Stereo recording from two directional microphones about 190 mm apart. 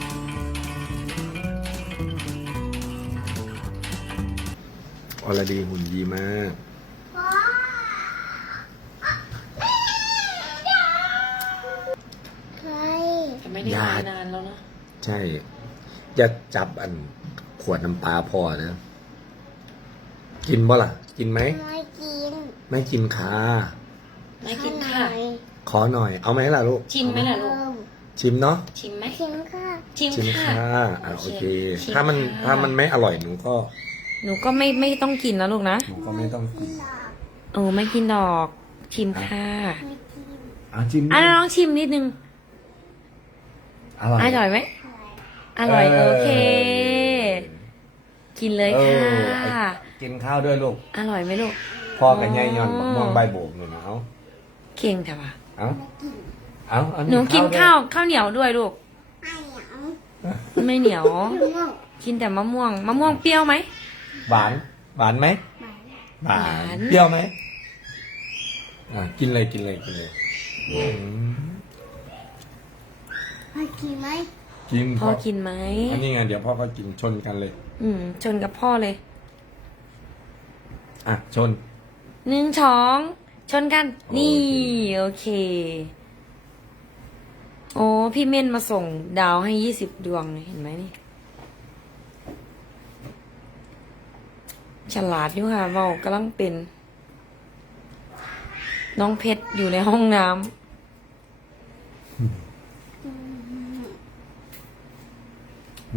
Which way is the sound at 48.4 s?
Centre (ahead or behind).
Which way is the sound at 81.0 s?
30° left (ahead or behind).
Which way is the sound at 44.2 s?
5° left (ahead or behind).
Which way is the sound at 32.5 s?
20° right (ahead or behind).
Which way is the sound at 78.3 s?
15° left (ahead or behind).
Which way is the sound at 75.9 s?
30° left (ahead or behind).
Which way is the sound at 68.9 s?
25° left (ahead or behind).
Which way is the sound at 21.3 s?
20° right (ahead or behind).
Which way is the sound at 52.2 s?
20° left (ahead or behind).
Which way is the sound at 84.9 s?
5° left (ahead or behind).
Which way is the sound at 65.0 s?
30° left (ahead or behind).